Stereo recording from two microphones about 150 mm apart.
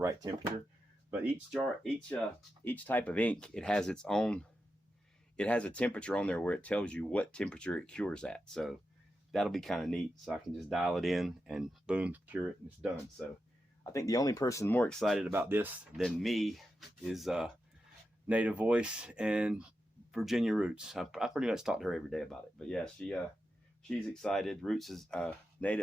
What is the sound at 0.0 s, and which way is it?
Speech, 20° right (ahead or behind).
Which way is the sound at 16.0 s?
Centre (ahead or behind).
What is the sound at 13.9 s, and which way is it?
Speech, 25° left (ahead or behind).